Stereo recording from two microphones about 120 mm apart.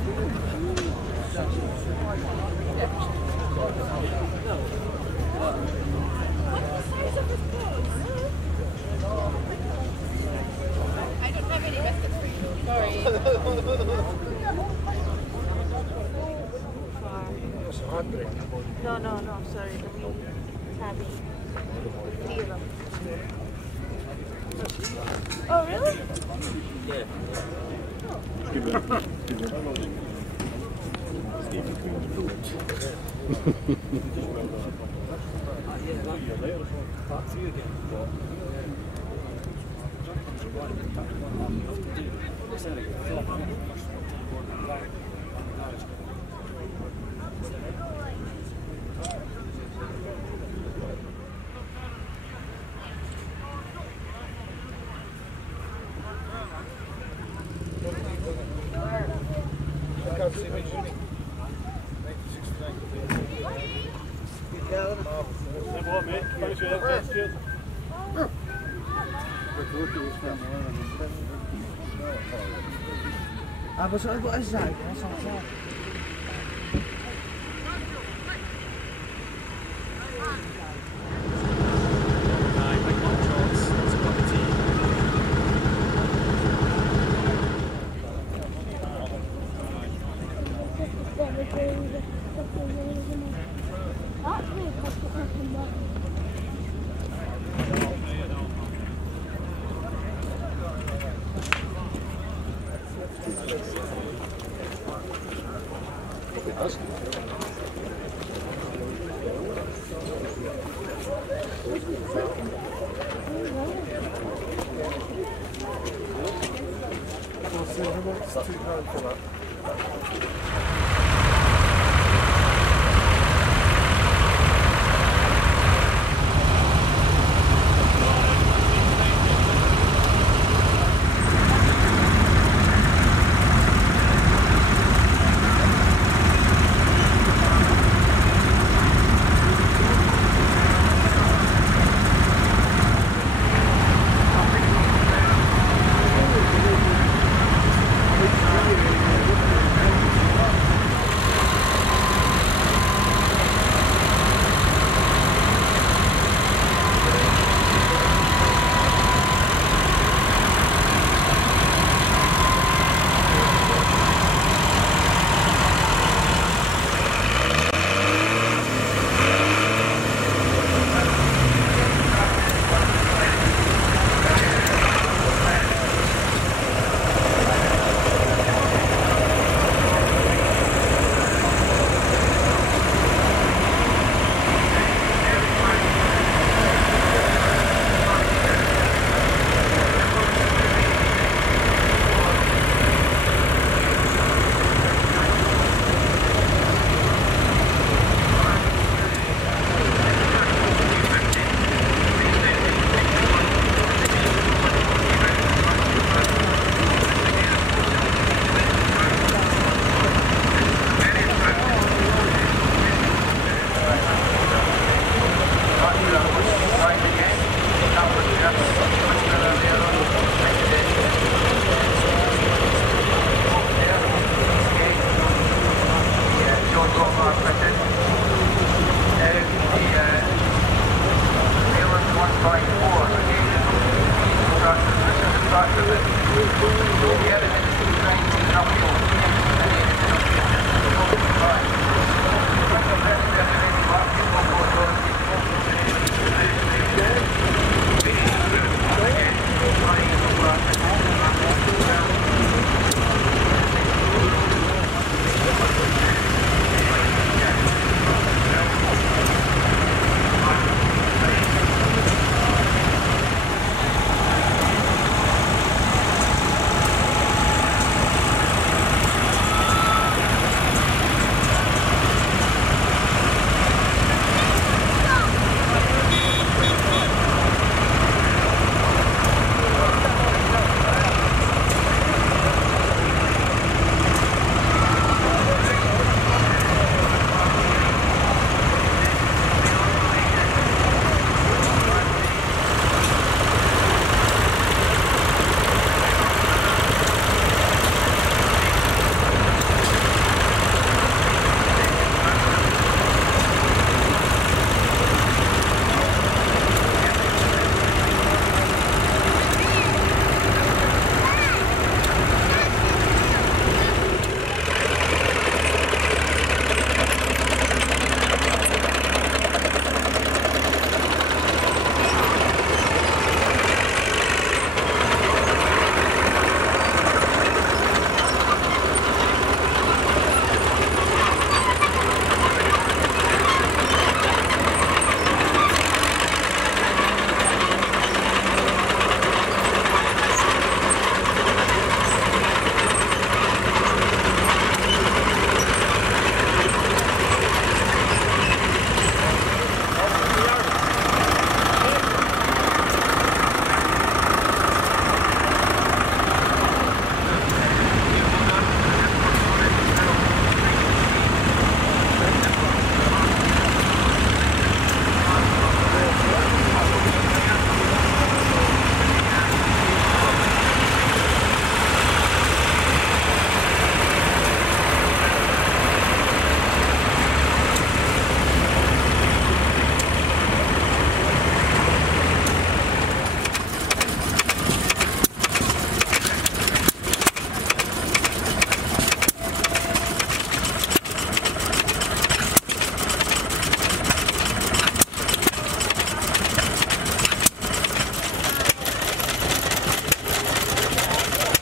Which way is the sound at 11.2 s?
50° right (ahead or behind).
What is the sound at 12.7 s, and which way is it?
Vehicle, 50° right (ahead or behind).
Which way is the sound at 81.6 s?
35° left (ahead or behind).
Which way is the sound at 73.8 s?
45° left (ahead or behind).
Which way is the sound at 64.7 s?
20° left (ahead or behind).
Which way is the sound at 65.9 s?
20° left (ahead or behind).